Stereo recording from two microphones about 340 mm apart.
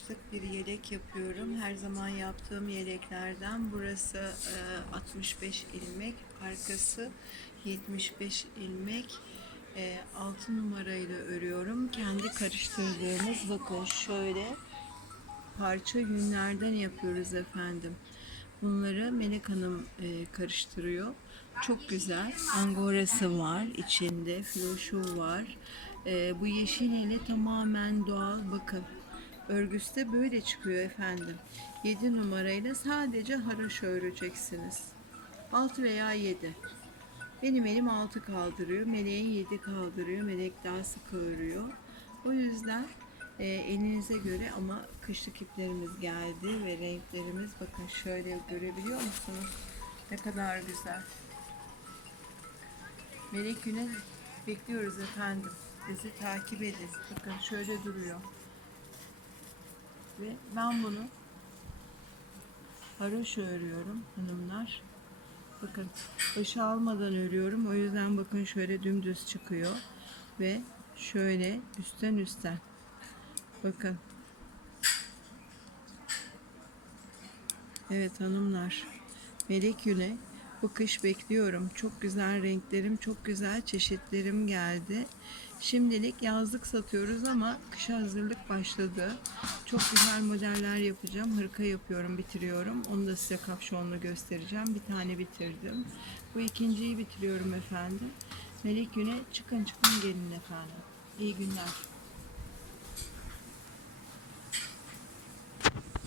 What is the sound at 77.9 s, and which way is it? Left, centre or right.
Speech, right.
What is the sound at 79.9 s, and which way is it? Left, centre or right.
Speech, right.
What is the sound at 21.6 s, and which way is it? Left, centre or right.
Speech, right.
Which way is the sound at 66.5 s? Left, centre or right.
Centre.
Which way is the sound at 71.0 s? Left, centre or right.
Right.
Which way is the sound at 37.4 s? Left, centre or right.
Right.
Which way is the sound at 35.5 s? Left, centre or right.
Right.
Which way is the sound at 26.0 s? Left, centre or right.
Right.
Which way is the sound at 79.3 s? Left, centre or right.
Right.